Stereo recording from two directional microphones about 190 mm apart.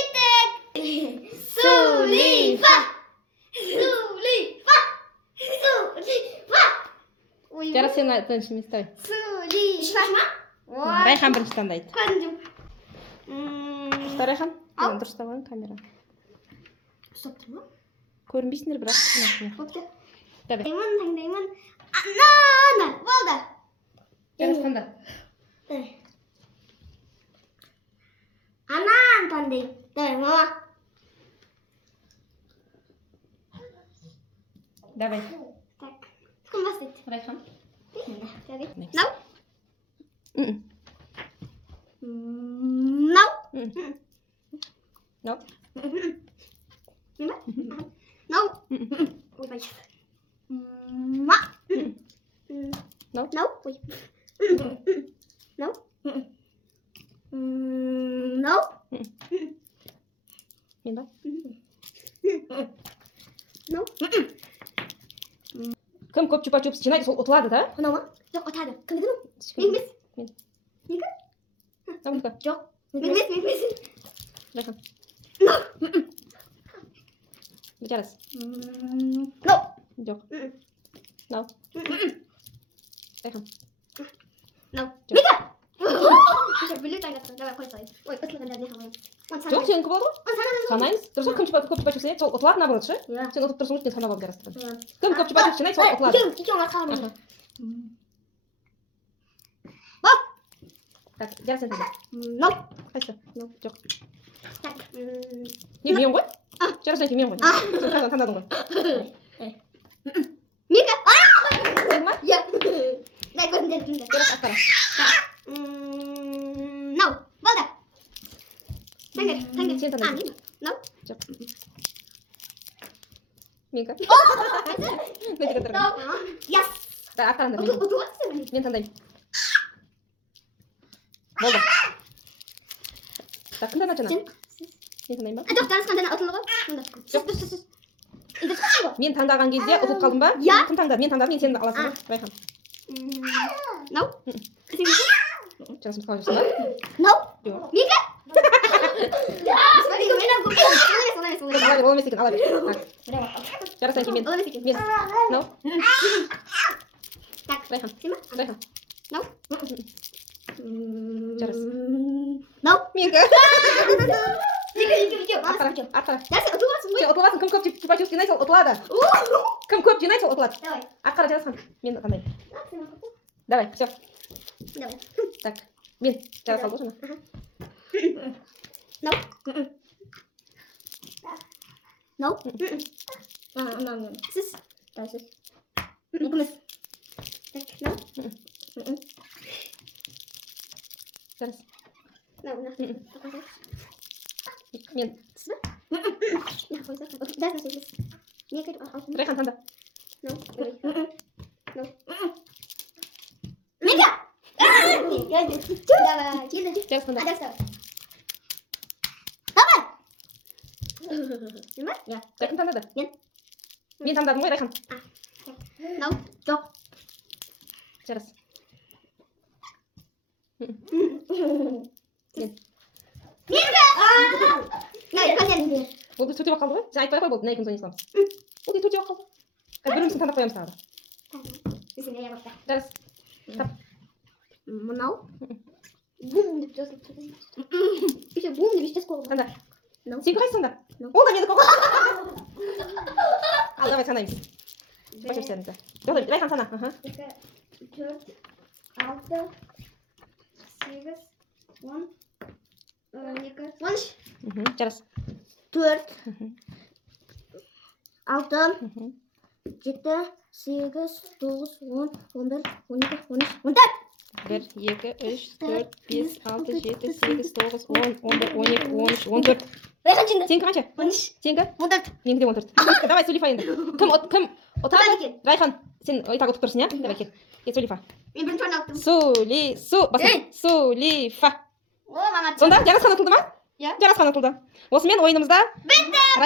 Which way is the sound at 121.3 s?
40° left (ahead or behind).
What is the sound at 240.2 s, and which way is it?
Speech, 45° left (ahead or behind).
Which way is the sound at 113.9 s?
40° left (ahead or behind).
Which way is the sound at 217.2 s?
40° left (ahead or behind).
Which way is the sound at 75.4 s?
10° left (ahead or behind).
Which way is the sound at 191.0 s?
45° left (ahead or behind).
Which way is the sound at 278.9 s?
30° left (ahead or behind).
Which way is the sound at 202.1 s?
20° left (ahead or behind).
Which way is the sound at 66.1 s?
45° left (ahead or behind).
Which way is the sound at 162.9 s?
45° left (ahead or behind).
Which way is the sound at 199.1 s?
50° left (ahead or behind).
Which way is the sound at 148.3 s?
40° left (ahead or behind).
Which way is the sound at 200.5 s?
15° left (ahead or behind).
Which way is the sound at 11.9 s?
10° left (ahead or behind).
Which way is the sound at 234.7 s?
15° left (ahead or behind).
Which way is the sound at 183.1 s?
20° left (ahead or behind).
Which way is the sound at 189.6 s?
40° left (ahead or behind).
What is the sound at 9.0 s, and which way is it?
Hands, 15° left (ahead or behind).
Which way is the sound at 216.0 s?
10° left (ahead or behind).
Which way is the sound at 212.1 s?
25° left (ahead or behind).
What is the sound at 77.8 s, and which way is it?
Speech, 45° left (ahead or behind).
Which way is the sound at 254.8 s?
25° left (ahead or behind).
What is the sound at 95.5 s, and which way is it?
Speech, 40° left (ahead or behind).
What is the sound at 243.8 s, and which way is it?
Speech, 45° left (ahead or behind).